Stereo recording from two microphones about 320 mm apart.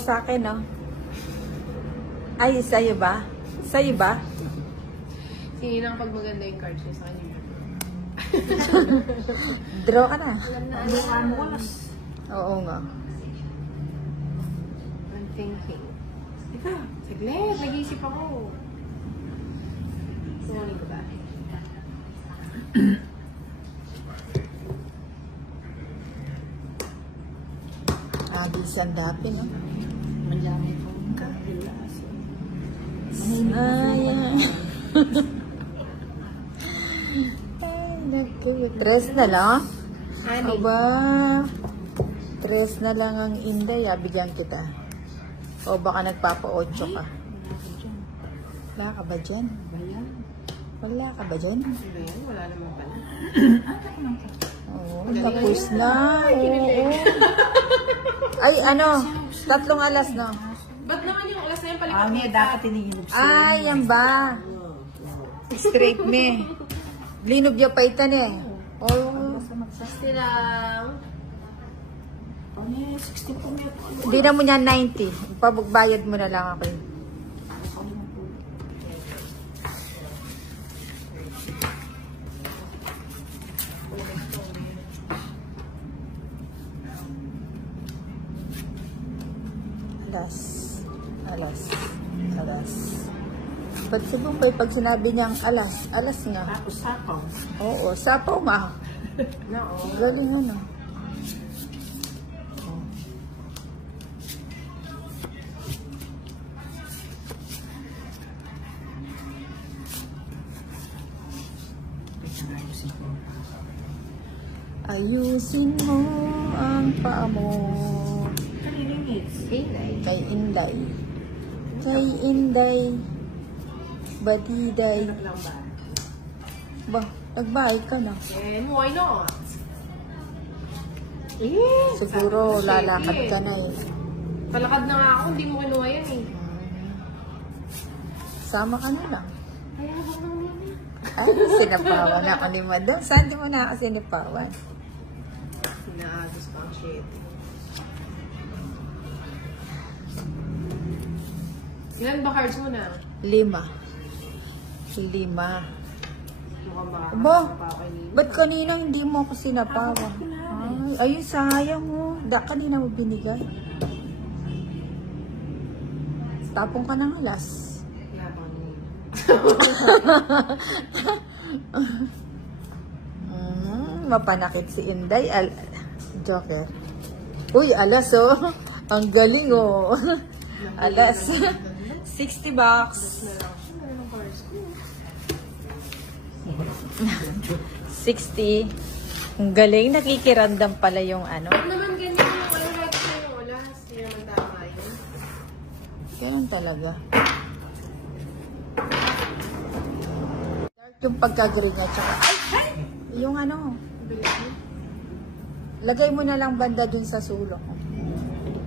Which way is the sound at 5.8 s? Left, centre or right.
Left.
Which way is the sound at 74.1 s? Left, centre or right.
Centre.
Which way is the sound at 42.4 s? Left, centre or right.
Centre.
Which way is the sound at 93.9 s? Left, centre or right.
Centre.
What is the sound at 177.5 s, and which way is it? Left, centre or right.
Laughter, centre.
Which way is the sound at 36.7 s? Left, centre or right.
Centre.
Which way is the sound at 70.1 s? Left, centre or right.
Left.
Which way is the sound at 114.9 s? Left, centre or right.
Centre.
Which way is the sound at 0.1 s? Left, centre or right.
Centre.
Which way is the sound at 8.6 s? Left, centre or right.
Centre.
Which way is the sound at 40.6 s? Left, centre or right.
Centre.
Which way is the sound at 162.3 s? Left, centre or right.
Centre.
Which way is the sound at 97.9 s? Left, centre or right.
Centre.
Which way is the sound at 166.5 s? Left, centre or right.
Centre.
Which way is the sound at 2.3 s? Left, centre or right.
Centre.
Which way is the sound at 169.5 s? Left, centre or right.
Centre.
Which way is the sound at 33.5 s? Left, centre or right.
Centre.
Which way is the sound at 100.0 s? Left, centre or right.
Centre.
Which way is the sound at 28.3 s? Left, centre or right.
Centre.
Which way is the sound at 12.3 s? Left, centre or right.
Centre.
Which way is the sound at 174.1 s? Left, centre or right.
Centre.